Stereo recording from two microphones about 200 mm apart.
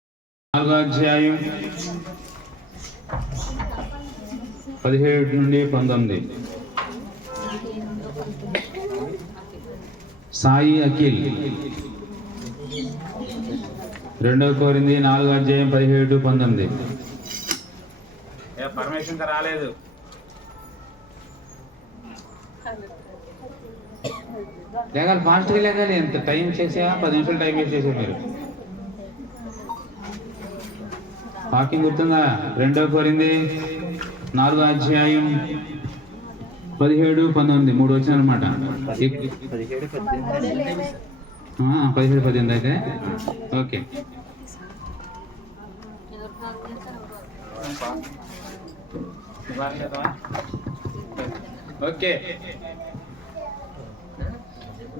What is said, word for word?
నాలుగో అధ్యాయం పదిహేడు నుండి పంతొమ్మిది. సాయి అఖిల్. రెండవ కోరింది నాలుగో అధ్యాయం పదిహేడు పంతొమ్మిది. పరమేశ్వర రాలేదు. లేగాలి ఫాస్ట్గా లేగాలి. ఎంత టైం చేసా? పది నిమిషాలు టైం వేస్ట్ చేసా మీరు. వాకింగ్ గుర్తుందా? రెండవ కోరింది నాలుగో అధ్యాయం పదిహేడు పంతొమ్మిది మూడు వచ్చిన అనమాట. పదిహేడు పద్దెనిమిది అయితే ఓకే. ఓకే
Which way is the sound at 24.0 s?
25° left (ahead or behind).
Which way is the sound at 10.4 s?
45° right (ahead or behind).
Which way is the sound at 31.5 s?
45° right (ahead or behind).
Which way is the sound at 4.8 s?
45° right (ahead or behind).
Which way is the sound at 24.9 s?
45° right (ahead or behind).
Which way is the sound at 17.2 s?
45° right (ahead or behind).